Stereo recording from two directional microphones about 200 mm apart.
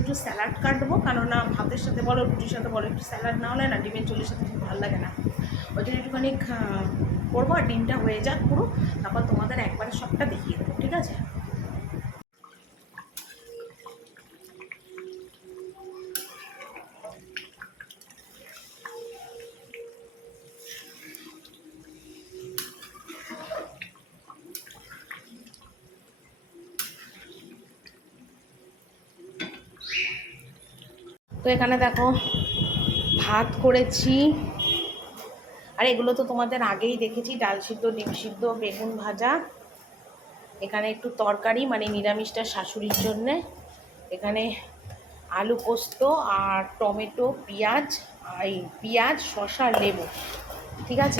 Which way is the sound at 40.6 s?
5° right (ahead or behind).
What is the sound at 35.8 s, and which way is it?
A woman's voice, centre (ahead or behind).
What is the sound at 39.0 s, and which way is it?
Speech, 15° right (ahead or behind).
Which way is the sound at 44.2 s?
10° right (ahead or behind).